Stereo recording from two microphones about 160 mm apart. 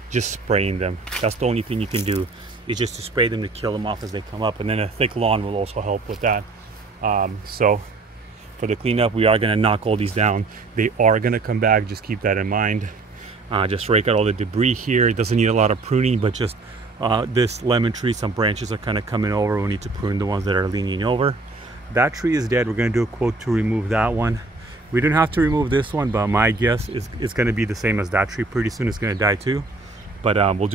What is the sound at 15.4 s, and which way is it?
Speech, 45° right (ahead or behind).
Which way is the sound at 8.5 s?
45° right (ahead or behind).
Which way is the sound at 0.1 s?
45° right (ahead or behind).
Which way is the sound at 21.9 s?
20° right (ahead or behind).